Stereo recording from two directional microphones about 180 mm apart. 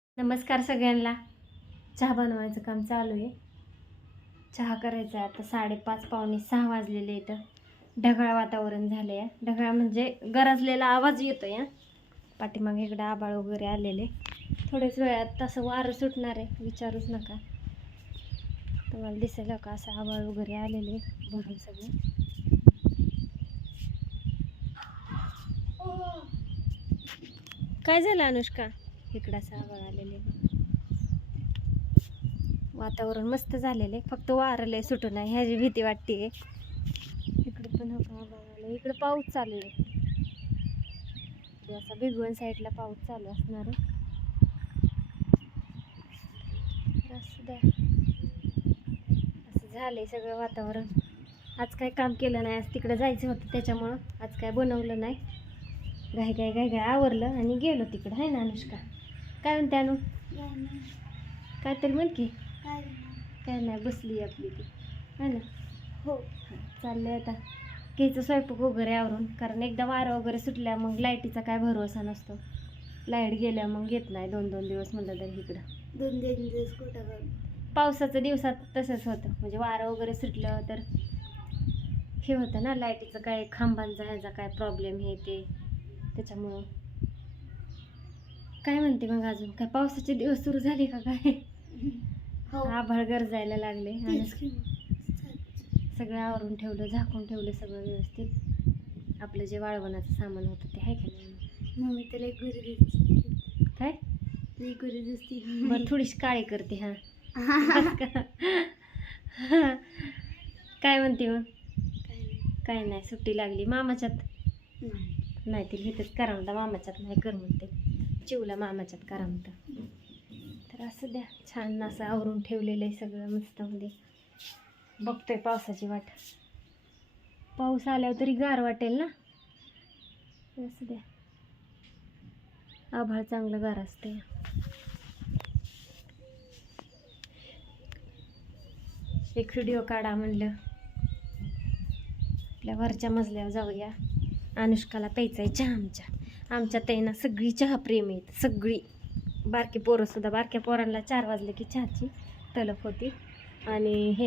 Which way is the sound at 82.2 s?
10° right (ahead or behind).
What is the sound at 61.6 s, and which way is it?
A woman's voice, centre (ahead or behind).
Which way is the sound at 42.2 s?
5° right (ahead or behind).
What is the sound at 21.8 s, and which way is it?
Speech, centre (ahead or behind).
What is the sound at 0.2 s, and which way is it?
Speech, 5° left (ahead or behind).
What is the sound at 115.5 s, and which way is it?
A woman's voice, centre (ahead or behind).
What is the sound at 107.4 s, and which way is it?
Speech, 15° left (ahead or behind).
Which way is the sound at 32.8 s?
20° left (ahead or behind).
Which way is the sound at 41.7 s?
20° right (ahead or behind).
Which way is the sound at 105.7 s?
5° right (ahead or behind).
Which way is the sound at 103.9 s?
10° right (ahead or behind).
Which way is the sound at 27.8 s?
30° left (ahead or behind).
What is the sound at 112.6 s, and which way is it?
A woman's voice, 10° right (ahead or behind).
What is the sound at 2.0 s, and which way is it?
A woman's voice, 20° left (ahead or behind).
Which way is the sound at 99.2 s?
5° right (ahead or behind).